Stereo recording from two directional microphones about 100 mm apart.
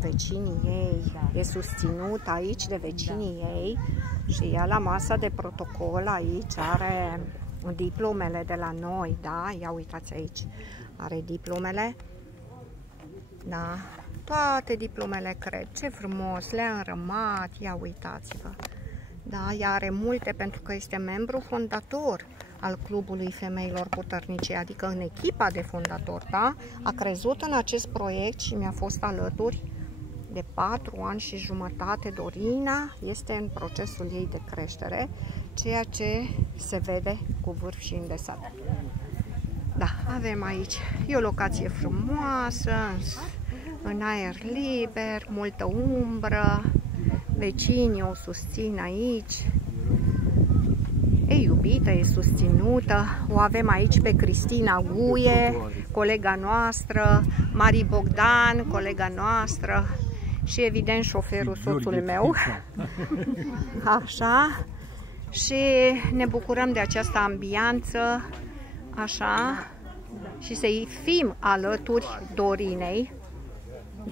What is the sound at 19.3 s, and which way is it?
Speech, 35° right (ahead or behind).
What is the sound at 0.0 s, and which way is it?
Speech, 35° right (ahead or behind).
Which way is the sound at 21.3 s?
25° right (ahead or behind).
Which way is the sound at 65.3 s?
15° right (ahead or behind).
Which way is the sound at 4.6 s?
45° right (ahead or behind).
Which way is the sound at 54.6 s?
40° right (ahead or behind).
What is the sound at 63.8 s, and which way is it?
Speech, 35° right (ahead or behind).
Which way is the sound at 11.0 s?
45° right (ahead or behind).